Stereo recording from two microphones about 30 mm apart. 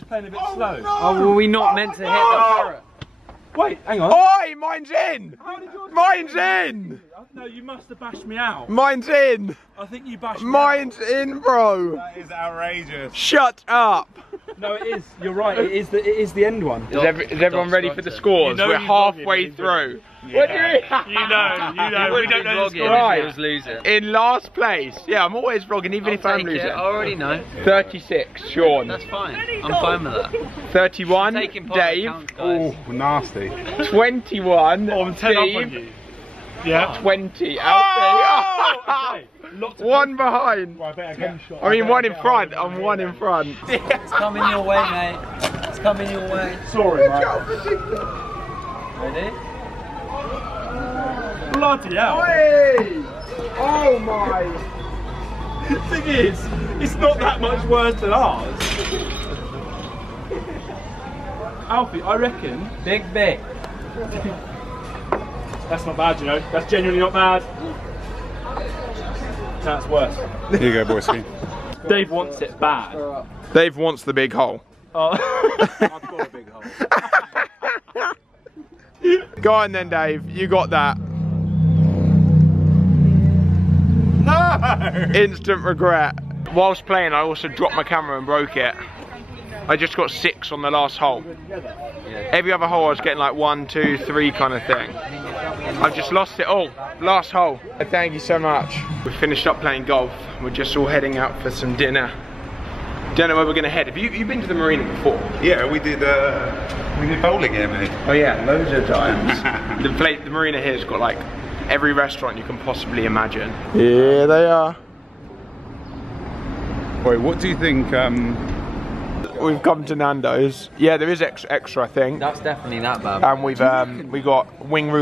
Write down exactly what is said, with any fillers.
Playing a bit oh, slow. No. Oh, were we not oh, meant to no. hit the parrot? Wait, hang on. Oi, mine's in! Mine's in! No, you must have bashed me out. Mine's in! I think you bashed me Mine's out. in, bro! That is outrageous. Shut up! No, it is. You're right. It is the it is the end one. Is, every, is everyone ready for the scores? You know We're halfway through. Yeah. What do you You know, you know. We don't know the score. Right. Was losing. In last place. Yeah, I'm always vlogging, even I'll if I'm losing. It. I already know. thirty-six, Sean. That's fine. I'm fine with that. thirty-one, Dave. Oh, nasty. twenty-one, oh, I'm ten Steve. Up on you. Yeah. twenty, oh! Alfie. Oh! One behind. Well, I, yeah. I mean, I one in front. I'm one in front. It's coming your way, mate. It's coming your way. Sorry, mate. Ready? Bloody hell. Oi! Oh my. The thing is, it's not that much worse than ours. Alfie, I reckon. Big, big. That's not bad, you know. That's genuinely not bad. That's worse. Here you go, boys. Dave wants it bad. Dave wants the big hole. Oh. I've got a big hole. Go on then, Dave. You got that. No! Instant regret. Whilst playing, I also dropped my camera and broke it. I just got six on the last hole. Every other hole I was getting like one, two, three kind of thing. I've just lost it all. Last hole. Thank you so much. We finished up playing golf. We're just all heading out for some dinner. Don't know where we're gonna head. Have you you been to the marina before? Yeah, we did. Uh, we did bowling here, mate. Oh yeah, loads of times. the plate, the marina here's got like every restaurant you can possibly imagine. Here they are. Wait, what do you think? Um, We've come to Nando's. Yeah, there is extra, extra I think. That's definitely that bad. And we've um, we got wing root.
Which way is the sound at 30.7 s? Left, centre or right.
Right.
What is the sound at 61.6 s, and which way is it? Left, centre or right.
A man's voice, right.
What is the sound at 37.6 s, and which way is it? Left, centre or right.
Speech, centre.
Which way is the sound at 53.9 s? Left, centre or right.
Centre.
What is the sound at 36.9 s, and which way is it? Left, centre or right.
Speech, right.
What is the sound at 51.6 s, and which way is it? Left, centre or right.
A man's voice, right.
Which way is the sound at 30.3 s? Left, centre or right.
Right.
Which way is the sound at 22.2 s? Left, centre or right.
Centre.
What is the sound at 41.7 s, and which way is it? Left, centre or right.
A man's voice, centre.